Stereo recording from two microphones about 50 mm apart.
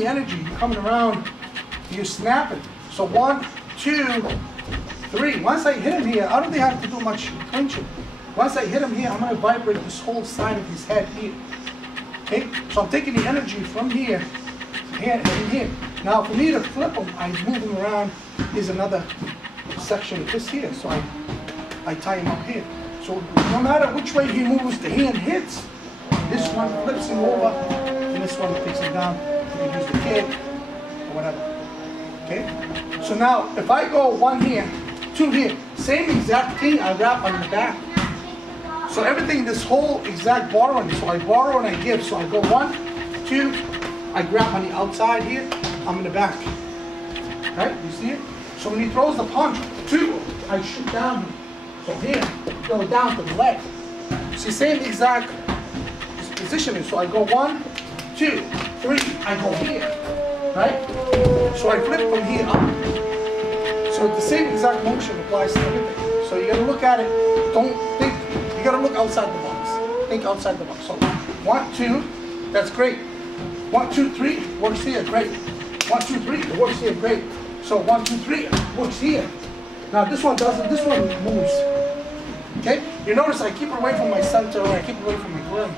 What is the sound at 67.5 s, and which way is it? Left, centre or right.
Music, centre.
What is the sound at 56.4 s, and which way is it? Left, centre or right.
Speech, centre.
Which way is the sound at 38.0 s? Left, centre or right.
Right.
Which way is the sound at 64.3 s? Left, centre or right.
Centre.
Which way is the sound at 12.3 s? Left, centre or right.
Centre.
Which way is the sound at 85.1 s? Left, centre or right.
Centre.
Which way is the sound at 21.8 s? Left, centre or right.
Centre.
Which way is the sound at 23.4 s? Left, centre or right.
Centre.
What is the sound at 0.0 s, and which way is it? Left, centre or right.
Speech, centre.